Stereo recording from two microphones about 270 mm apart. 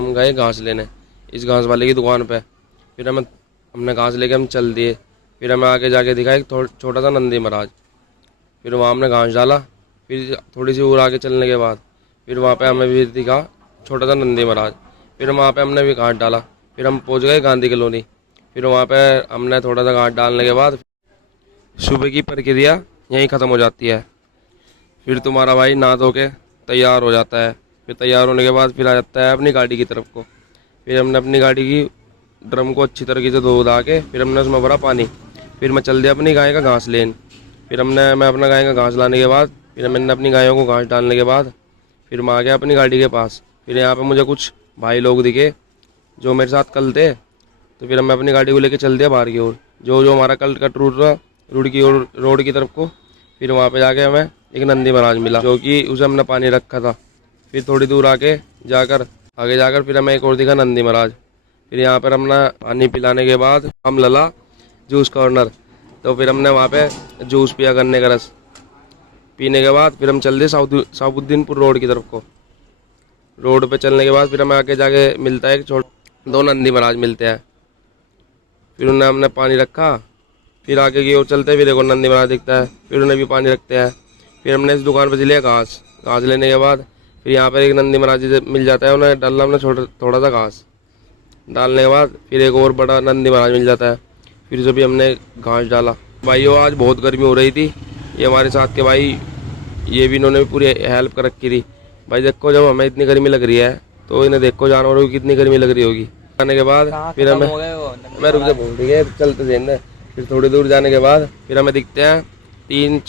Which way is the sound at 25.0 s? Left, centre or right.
Left.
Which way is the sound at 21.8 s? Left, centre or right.
Left.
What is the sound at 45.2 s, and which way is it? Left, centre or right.
A man's voice, left.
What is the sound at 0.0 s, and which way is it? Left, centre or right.
A man's voice, left.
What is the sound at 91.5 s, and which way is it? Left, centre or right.
Speech, left.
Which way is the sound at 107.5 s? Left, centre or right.
Centre.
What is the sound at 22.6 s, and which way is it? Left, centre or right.
A man's voice, left.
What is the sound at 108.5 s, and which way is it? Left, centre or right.
Speech, left.